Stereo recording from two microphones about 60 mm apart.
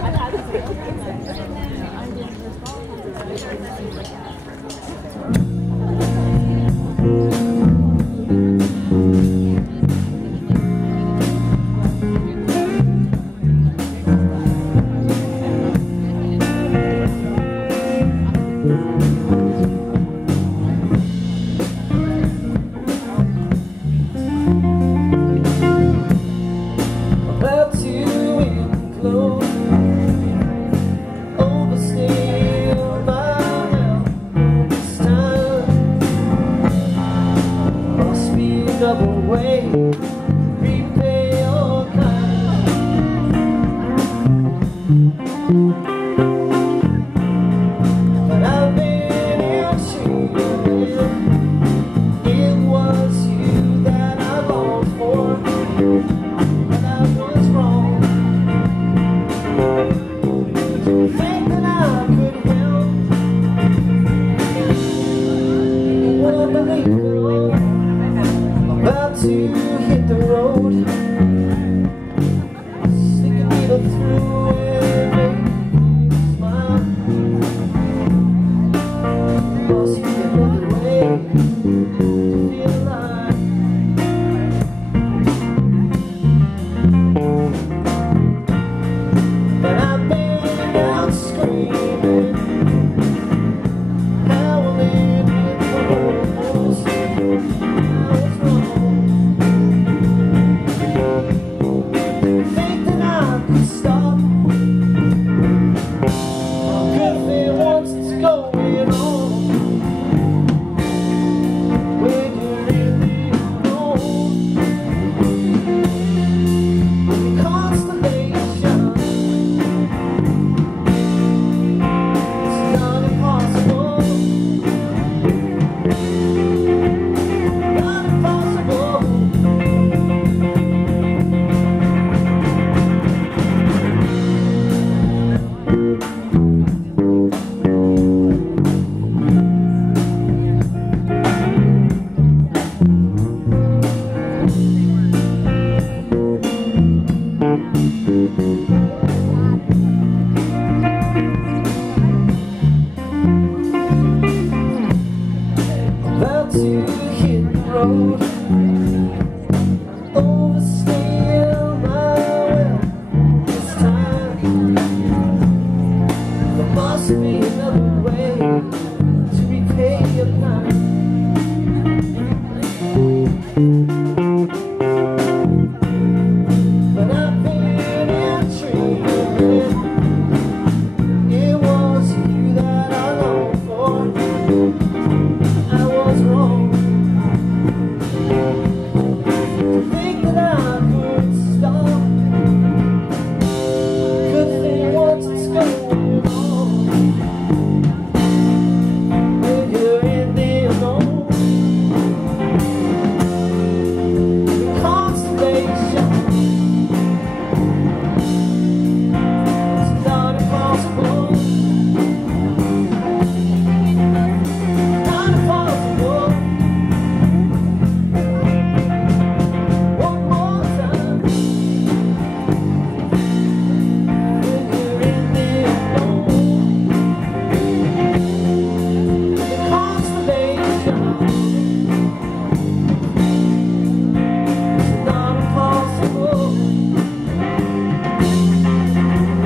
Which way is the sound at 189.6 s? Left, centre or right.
Right.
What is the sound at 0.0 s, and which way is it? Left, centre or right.
Chatter, right.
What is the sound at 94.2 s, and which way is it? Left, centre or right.
Music, centre.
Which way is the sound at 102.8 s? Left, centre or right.
Right.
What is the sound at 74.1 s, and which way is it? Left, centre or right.
Music, right.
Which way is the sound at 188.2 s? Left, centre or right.
Centre.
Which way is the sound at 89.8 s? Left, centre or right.
Right.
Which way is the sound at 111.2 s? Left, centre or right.
Centre.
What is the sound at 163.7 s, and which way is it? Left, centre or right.
Music, right.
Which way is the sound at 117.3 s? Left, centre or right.
Right.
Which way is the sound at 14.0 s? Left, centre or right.
Centre.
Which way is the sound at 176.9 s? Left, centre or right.
Right.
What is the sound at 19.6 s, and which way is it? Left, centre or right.
Music, centre.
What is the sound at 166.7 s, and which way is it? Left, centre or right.
Music, right.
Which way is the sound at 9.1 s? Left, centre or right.
Centre.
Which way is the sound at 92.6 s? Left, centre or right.
Centre.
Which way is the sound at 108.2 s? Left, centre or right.
Right.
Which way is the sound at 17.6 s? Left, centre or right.
Centre.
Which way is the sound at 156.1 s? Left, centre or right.
Right.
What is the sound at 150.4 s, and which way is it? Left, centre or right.
Music, centre.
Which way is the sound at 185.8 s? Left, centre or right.
Right.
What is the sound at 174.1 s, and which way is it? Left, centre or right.
Music, centre.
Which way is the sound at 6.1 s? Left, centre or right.
Right.